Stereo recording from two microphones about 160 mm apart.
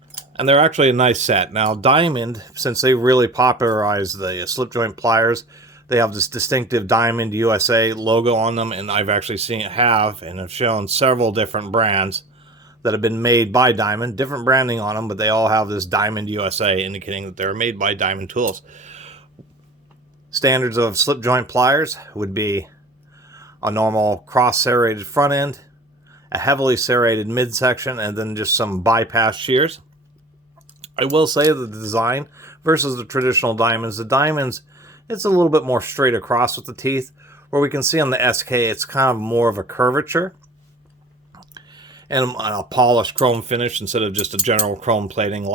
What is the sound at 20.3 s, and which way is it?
Speech, 20° right (ahead or behind).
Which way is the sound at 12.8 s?
20° right (ahead or behind).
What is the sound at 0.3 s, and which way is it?
Speech, 40° right (ahead or behind).